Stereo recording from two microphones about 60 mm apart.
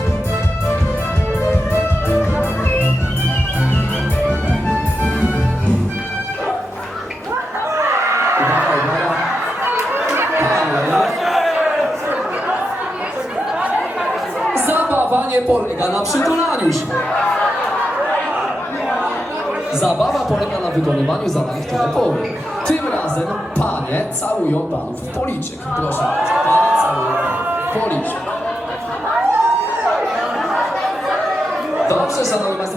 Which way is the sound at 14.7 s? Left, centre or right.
Right.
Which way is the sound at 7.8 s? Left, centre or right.
Right.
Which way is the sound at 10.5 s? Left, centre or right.
Centre.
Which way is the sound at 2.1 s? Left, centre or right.
Left.